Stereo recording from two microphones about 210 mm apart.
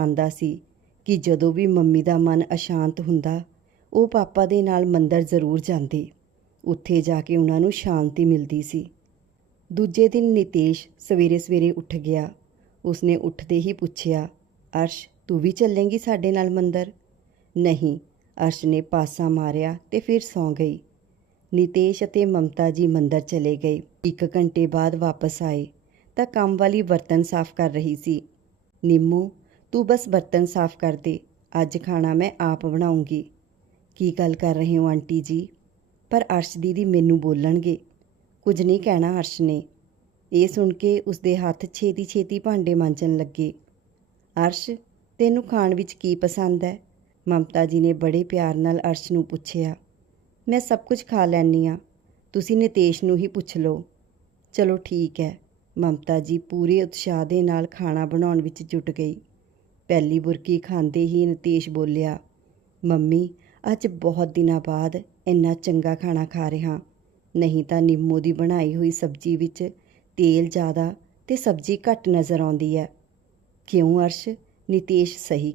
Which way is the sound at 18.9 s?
40° right (ahead or behind).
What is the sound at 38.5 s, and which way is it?
Speech, 45° right (ahead or behind).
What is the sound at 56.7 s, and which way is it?
A woman's voice, 45° right (ahead or behind).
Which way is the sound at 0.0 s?
40° right (ahead or behind).